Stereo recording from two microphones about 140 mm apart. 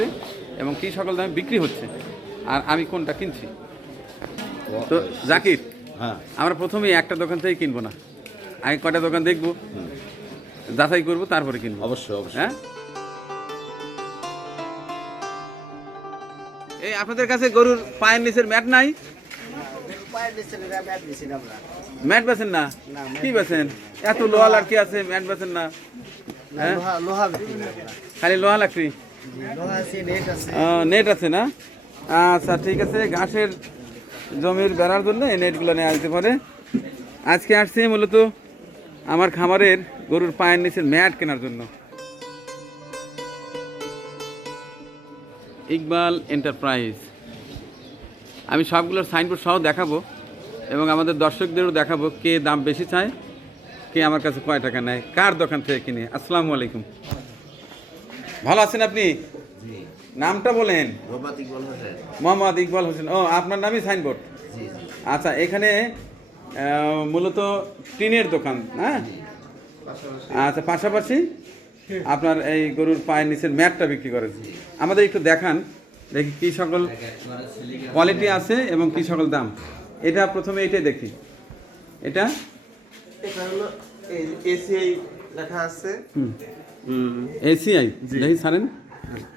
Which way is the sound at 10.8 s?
15° left (ahead or behind).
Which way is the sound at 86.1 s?
30° left (ahead or behind).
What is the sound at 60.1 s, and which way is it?
A man's voice, 15° left (ahead or behind).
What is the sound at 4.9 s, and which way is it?
Speech, 15° left (ahead or behind).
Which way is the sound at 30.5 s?
10° left (ahead or behind).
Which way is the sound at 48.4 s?
10° left (ahead or behind).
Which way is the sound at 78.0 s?
5° right (ahead or behind).